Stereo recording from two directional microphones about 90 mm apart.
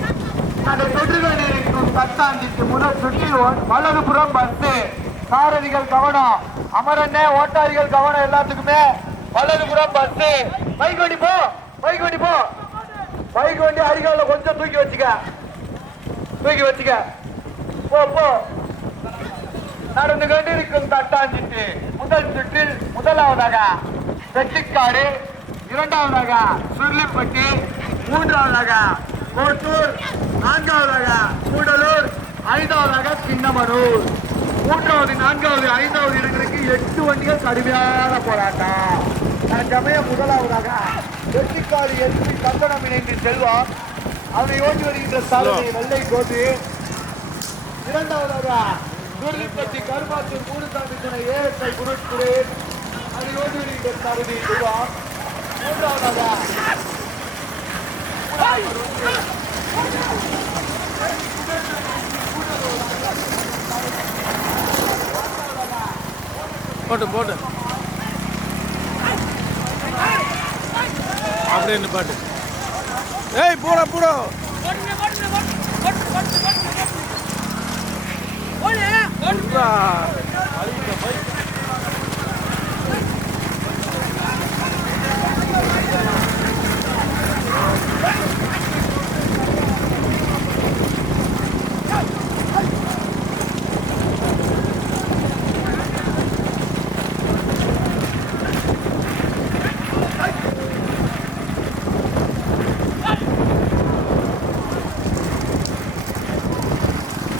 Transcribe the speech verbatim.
நடைபெற்று கொண்டிருக்கும் தட்டாஞ்சிட்டு முதல் சுற்றில் வலதுபுறம் பஸ். சாரதிகள் கவனம், அமரண்ணே ஓட்டாரிகள் கவனம், எல்லாத்துக்குமே வலதுபுறம் பஸ். பைக் வண்டி போ, பைக் வண்டி போ, பைக் வண்டி அடிக்கால கொஞ்சம் தூக்கி வச்சுக்க, தூக்கி வச்சுக்க, போ போ. நடந்து கொண்டிருக்கும் தட்டாஞ்சிட்டு முதல் சுற்றில் முதலாவதாக வெட்டிக்காடு, இரண்டாவதாக சுருளிப்பட்டி, மூன்றாவதாக கோட்டூர், நான்காவதாக கூடலூர், ஐந்தாவதாக சின்னமனூர். மூன்றாவது, நான்காவது, ஐந்தாவது இடங்களுக்கு எட்டு வண்டிகள் கடுமையான போராட்டம். சமயம் முதலாவதாக வெட்டிக்காடு எஸ்பி கந்தனம் இணைந்து செல்வம், அவனை ஓட்டி வருகின்ற சாரதி வெள்ளை கோபி. இரண்டாவதாக சுருளிப்பட்டி கருமாத்தூர் மூணுசாமி துணை ஏஎஸ்ஐ குருட்குரேன், அதை ஓட்டி வருகின்ற சாரதி செல்வம். மூன்றாவதாக போட்டு போட்டு அப்படியே பாட்டு. ஏய் போடா போடா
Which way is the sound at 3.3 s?
20° right (ahead or behind).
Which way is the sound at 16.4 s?
25° right (ahead or behind).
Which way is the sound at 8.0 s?
20° right (ahead or behind).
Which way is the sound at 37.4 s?
20° right (ahead or behind).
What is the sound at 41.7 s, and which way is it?
Speech, 40° right (ahead or behind).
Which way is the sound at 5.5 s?
10° right (ahead or behind).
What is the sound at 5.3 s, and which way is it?
A man's voice, 30° right (ahead or behind).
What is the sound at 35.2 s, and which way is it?
Speech, 10° right (ahead or behind).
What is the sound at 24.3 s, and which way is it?
Speech, 20° right (ahead or behind).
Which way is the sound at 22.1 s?
20° right (ahead or behind).